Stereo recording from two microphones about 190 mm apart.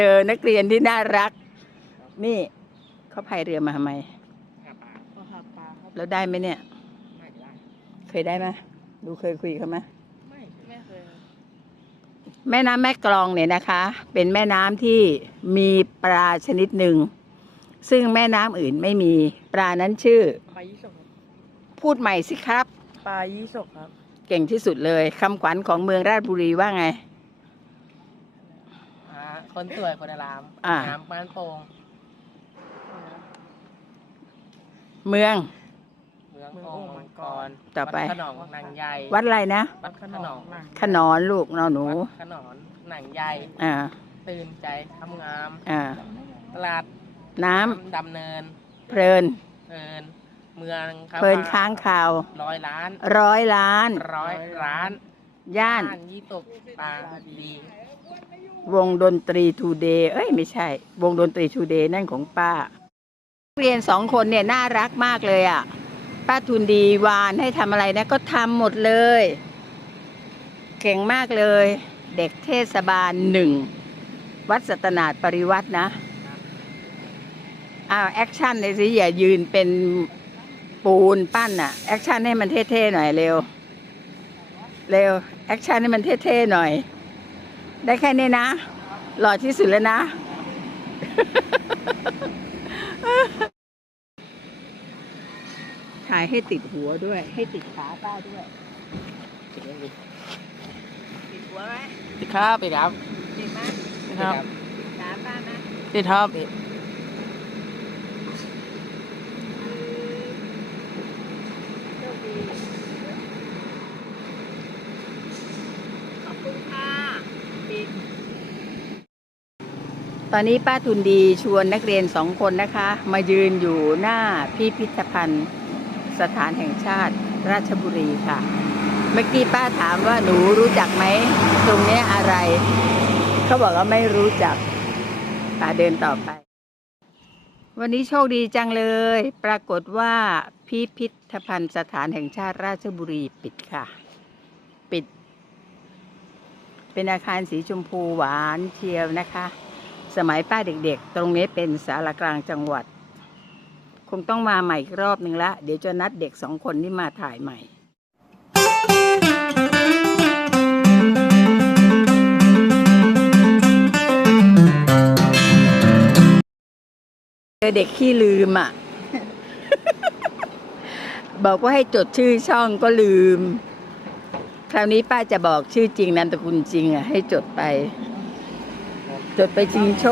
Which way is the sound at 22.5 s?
Centre (ahead or behind).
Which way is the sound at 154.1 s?
5° left (ahead or behind).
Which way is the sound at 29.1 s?
15° left (ahead or behind).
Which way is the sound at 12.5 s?
5° left (ahead or behind).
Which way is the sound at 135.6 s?
Centre (ahead or behind).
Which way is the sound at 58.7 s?
10° left (ahead or behind).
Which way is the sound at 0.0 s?
Centre (ahead or behind).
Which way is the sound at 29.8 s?
15° left (ahead or behind).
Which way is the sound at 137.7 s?
Centre (ahead or behind).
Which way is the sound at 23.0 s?
15° right (ahead or behind).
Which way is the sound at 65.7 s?
60° right (ahead or behind).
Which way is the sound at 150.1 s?
5° left (ahead or behind).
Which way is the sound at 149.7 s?
25° left (ahead or behind).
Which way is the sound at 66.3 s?
Centre (ahead or behind).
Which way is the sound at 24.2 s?
Centre (ahead or behind).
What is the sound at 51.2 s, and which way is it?
Speech, 15° left (ahead or behind).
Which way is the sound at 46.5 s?
10° left (ahead or behind).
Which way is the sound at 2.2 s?
10° left (ahead or behind).